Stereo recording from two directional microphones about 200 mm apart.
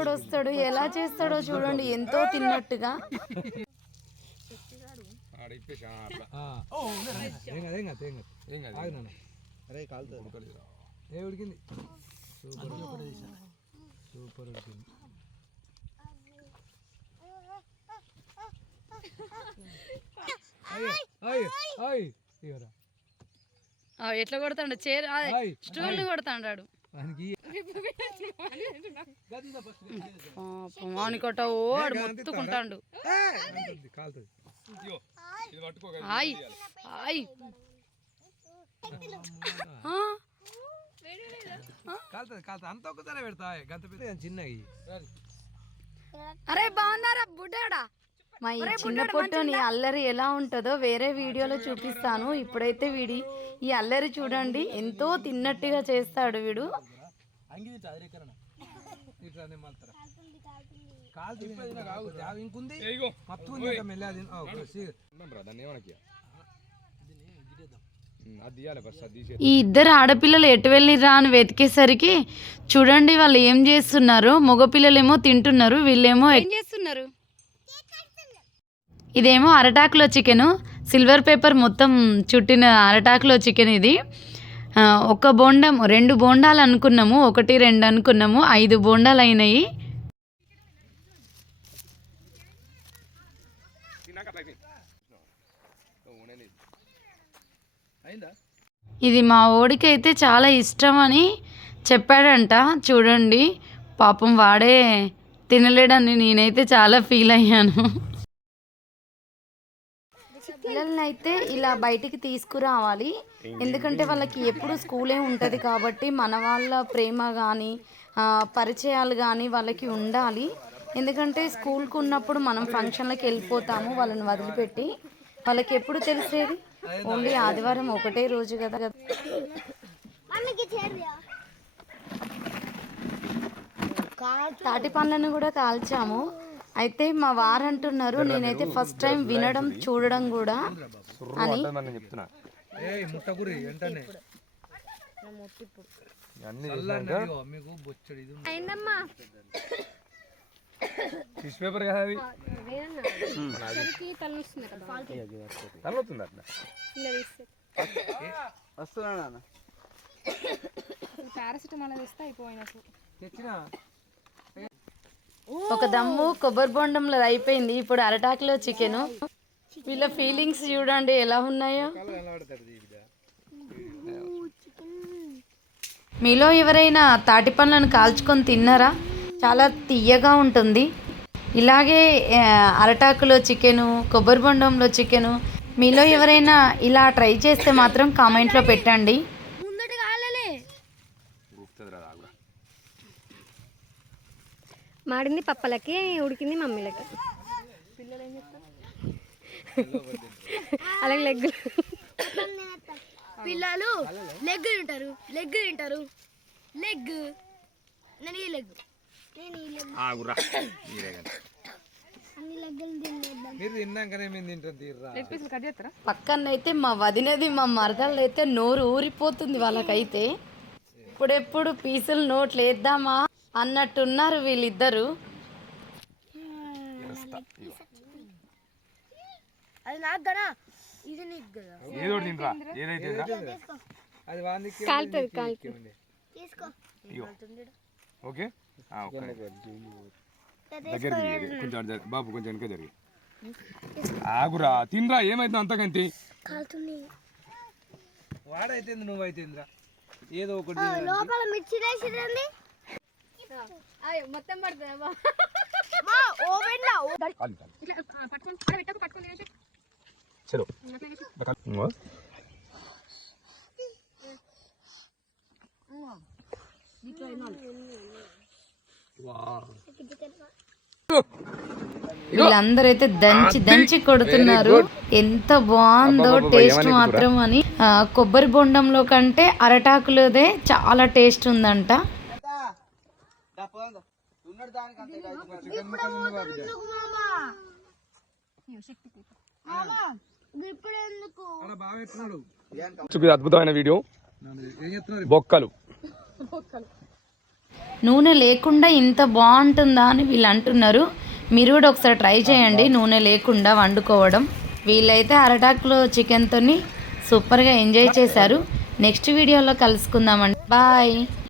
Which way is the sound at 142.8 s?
55° left (ahead or behind).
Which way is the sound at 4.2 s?
35° left (ahead or behind).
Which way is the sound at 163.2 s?
30° left (ahead or behind).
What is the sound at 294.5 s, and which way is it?
Speech, 60° right (ahead or behind).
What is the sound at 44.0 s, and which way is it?
Speech, 20° left (ahead or behind).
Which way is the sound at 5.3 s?
50° right (ahead or behind).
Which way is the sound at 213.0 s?
45° right (ahead or behind).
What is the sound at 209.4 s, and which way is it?
Speech, 25° right (ahead or behind).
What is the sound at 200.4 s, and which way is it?
Speech, 5° right (ahead or behind).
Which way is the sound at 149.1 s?
50° right (ahead or behind).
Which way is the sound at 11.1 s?
25° left (ahead or behind).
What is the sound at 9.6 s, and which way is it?
Speech, 40° right (ahead or behind).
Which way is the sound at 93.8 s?
55° left (ahead or behind).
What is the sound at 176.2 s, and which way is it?
A woman's voice, 15° left (ahead or behind).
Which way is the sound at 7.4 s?
40° left (ahead or behind).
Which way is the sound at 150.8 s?
55° right (ahead or behind).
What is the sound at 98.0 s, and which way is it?
Speech, 50° left (ahead or behind).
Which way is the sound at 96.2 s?
40° right (ahead or behind).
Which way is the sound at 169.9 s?
15° left (ahead or behind).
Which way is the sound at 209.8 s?
10° right (ahead or behind).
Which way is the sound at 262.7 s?
25° right (ahead or behind).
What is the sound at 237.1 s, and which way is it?
A woman's voice, 5° left (ahead or behind).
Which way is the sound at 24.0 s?
5° right (ahead or behind).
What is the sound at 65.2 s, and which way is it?
Speech, 40° left (ahead or behind).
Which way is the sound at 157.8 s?
25° right (ahead or behind).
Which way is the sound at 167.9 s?
15° left (ahead or behind).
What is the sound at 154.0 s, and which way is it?
Speech, 25° right (ahead or behind).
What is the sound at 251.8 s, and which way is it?
A child's voice, 5° right (ahead or behind).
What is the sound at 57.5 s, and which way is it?
Speech, 15° right (ahead or behind).